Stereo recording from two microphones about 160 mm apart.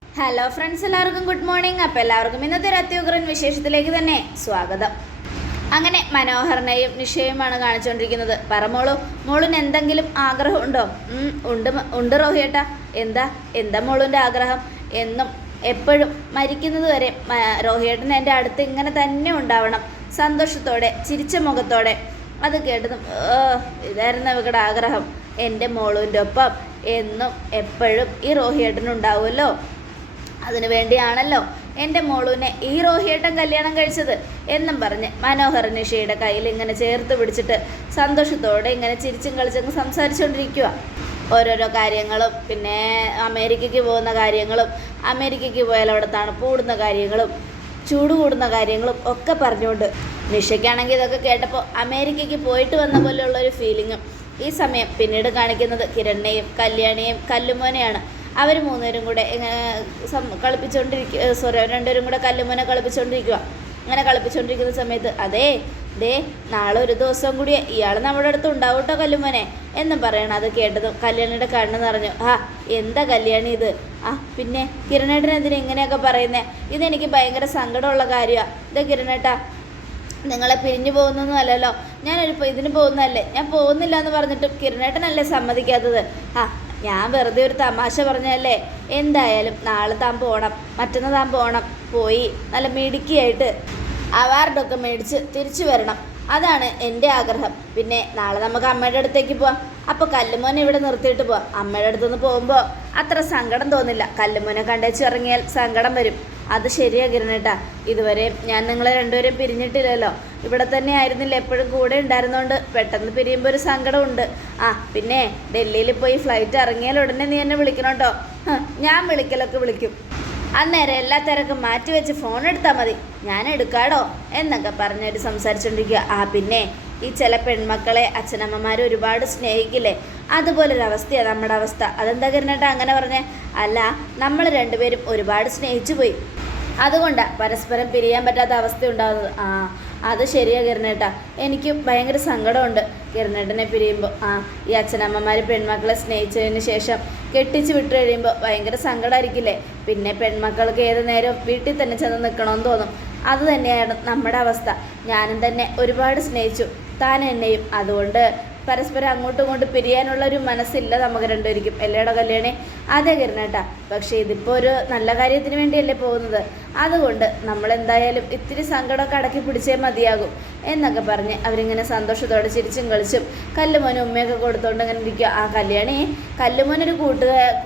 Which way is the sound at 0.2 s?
20° left (ahead or behind).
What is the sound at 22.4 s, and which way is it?
A woman's voice, 20° left (ahead or behind).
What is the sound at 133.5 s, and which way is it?
A woman's voice, 15° left (ahead or behind).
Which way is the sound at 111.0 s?
15° left (ahead or behind).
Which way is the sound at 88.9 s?
15° left (ahead or behind).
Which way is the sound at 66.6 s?
20° left (ahead or behind).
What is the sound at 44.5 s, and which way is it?
A woman's voice, 20° left (ahead or behind).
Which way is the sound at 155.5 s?
20° left (ahead or behind).